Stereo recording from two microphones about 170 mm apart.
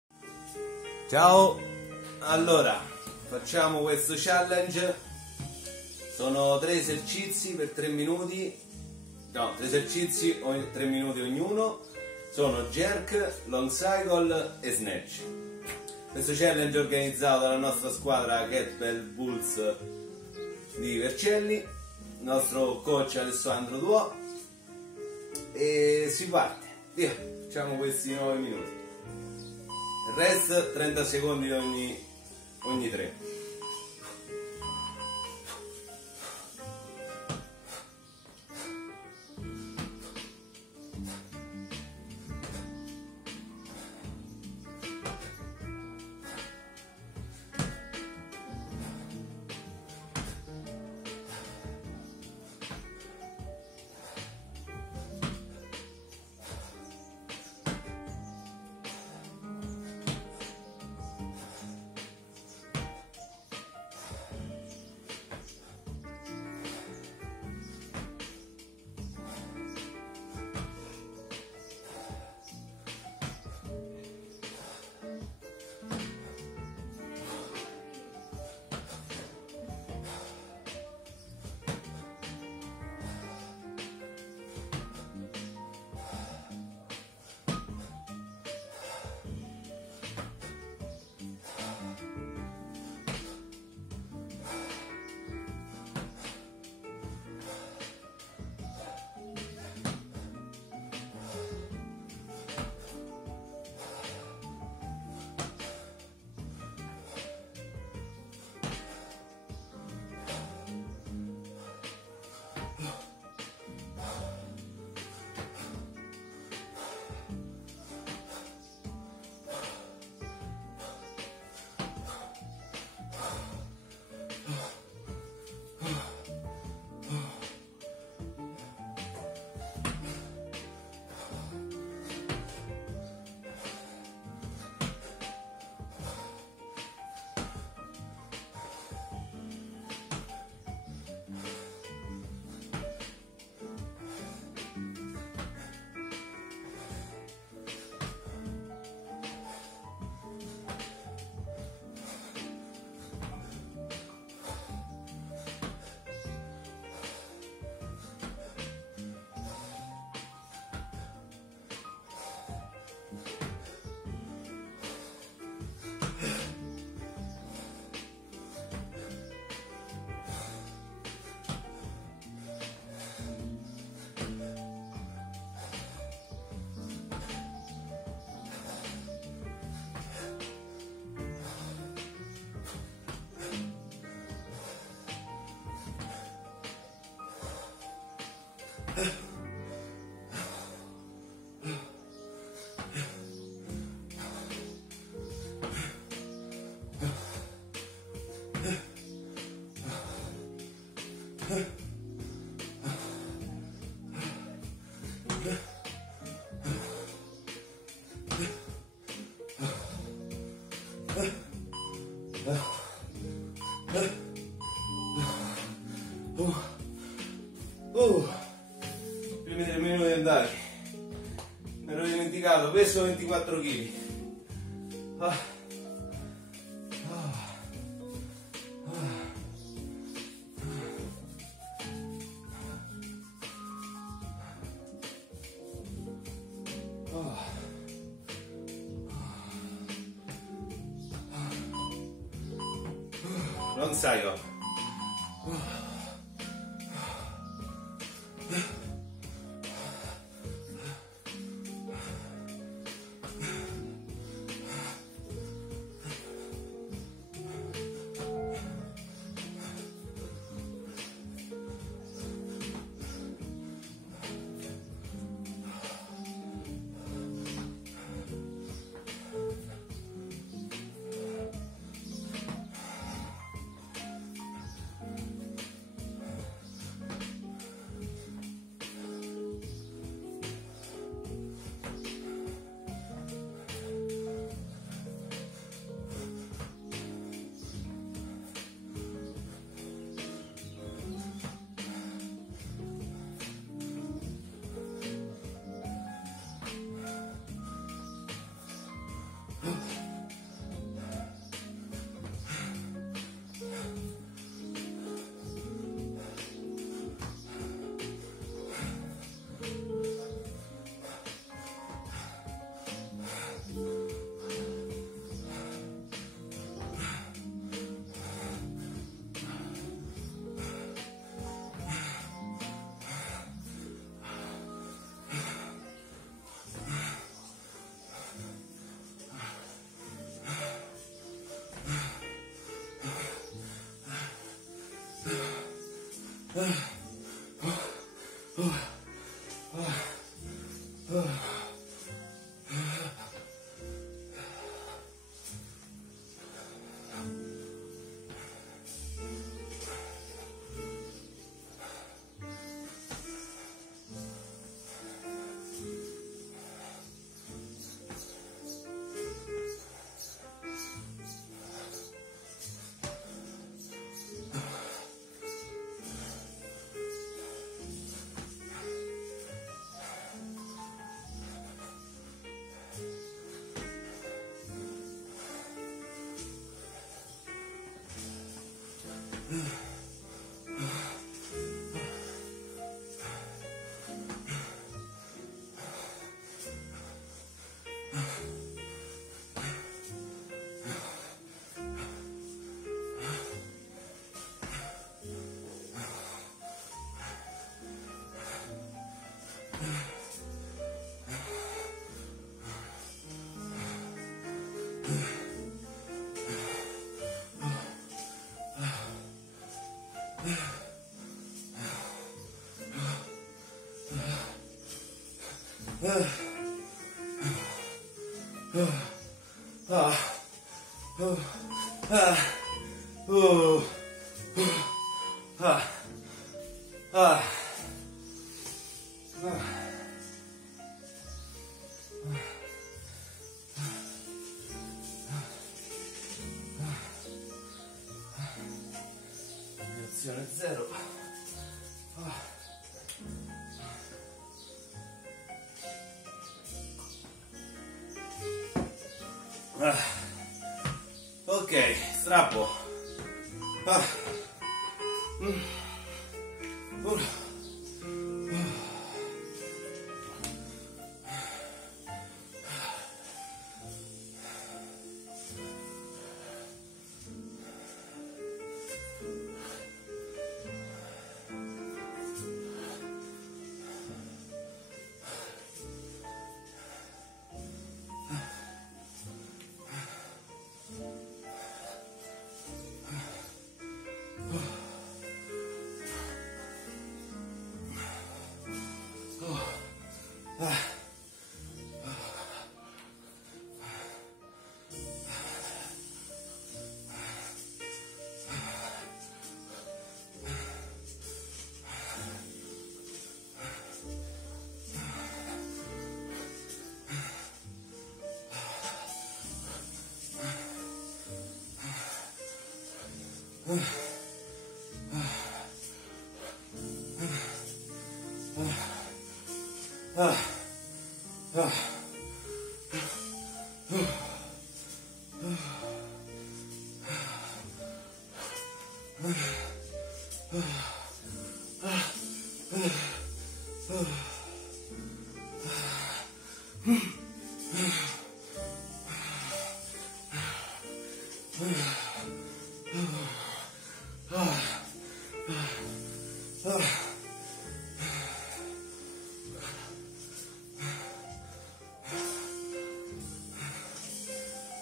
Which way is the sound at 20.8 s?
15° left (ahead or behind).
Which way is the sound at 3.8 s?
20° left (ahead or behind).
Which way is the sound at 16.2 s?
20° left (ahead or behind).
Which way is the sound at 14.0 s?
20° left (ahead or behind).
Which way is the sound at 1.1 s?
20° left (ahead or behind).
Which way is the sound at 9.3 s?
20° left (ahead or behind).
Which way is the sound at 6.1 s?
20° left (ahead or behind).